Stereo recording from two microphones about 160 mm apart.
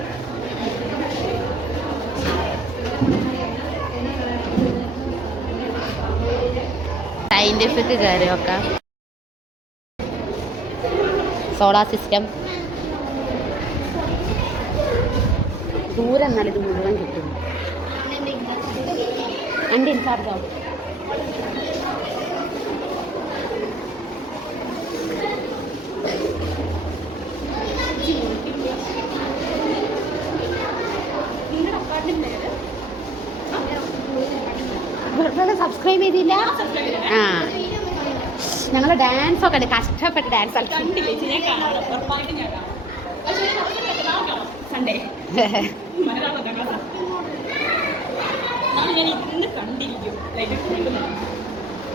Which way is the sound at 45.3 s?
5° left (ahead or behind).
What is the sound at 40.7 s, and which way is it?
Speech, 35° right (ahead or behind).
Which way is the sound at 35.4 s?
15° left (ahead or behind).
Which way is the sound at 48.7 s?
35° right (ahead or behind).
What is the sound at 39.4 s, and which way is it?
A woman's voice, centre (ahead or behind).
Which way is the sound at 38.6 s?
20° right (ahead or behind).